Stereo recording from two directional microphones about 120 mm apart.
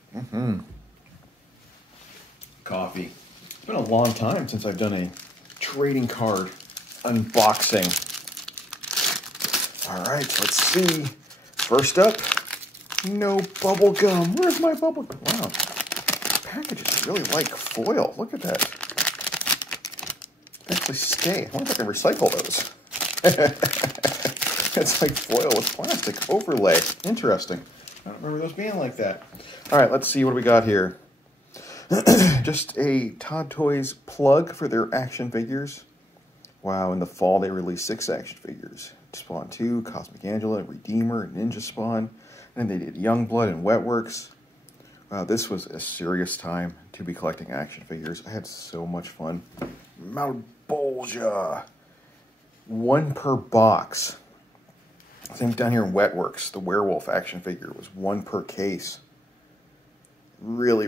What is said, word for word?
Mm-hmm. Coffee. It's been a long time since I've done a trading card unboxing. All right, let's see. First up, no bubble gum. Where's my bubble gum? Wow, the package is really like foil. Look at that. They actually stay. I wonder if I can recycle those. It's like foil with plastic overlay. Interesting. I don't remember those being like that. All right, let's see what we got here. Just a Todd Toys plug for their action figures. Wow, in the fall they released six action figures. Spawn two, Cosmic Angela, Redeemer, Ninja Spawn. And they did Youngblood and Wetworks. Wow, this was a serious time to be collecting action figures. I had so much fun. Malebolgia. One per box. I think down here in Wetworks, the werewolf action figure was one per case. Really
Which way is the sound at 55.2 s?
20° left (ahead or behind).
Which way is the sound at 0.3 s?
30° right (ahead or behind).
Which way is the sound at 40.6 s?
25° left (ahead or behind).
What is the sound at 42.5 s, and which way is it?
Speech, 15° left (ahead or behind).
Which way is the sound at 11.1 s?
5° left (ahead or behind).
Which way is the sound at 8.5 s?
5° left (ahead or behind).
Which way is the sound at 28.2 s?
90° left.